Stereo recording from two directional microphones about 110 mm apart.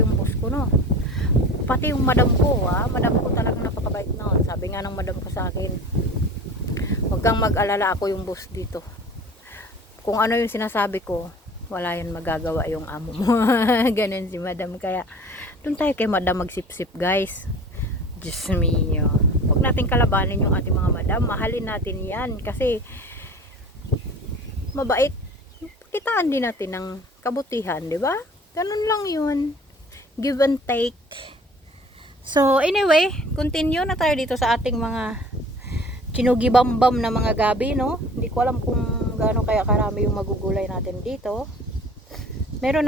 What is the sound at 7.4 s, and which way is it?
A woman's voice, 25° left (ahead or behind).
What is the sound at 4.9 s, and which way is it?
A woman's voice, 30° left (ahead or behind).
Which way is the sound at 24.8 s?
25° left (ahead or behind).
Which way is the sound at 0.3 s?
20° left (ahead or behind).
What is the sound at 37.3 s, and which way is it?
A woman's voice, 15° right (ahead or behind).